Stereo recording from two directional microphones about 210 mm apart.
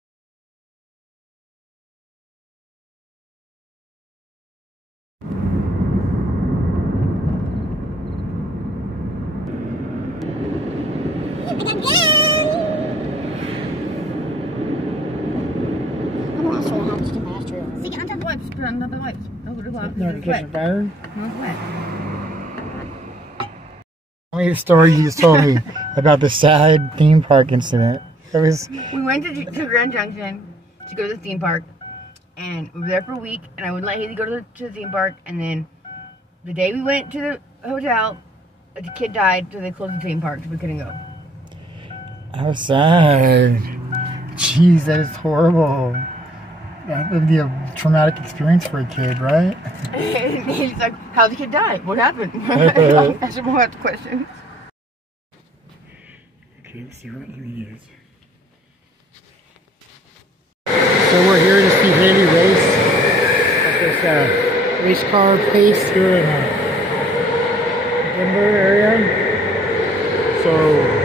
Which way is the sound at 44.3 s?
5° right (ahead or behind).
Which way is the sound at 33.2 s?
5° right (ahead or behind).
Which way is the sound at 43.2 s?
50° right (ahead or behind).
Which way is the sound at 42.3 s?
25° right (ahead or behind).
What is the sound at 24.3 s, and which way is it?
Speech, 5° right (ahead or behind).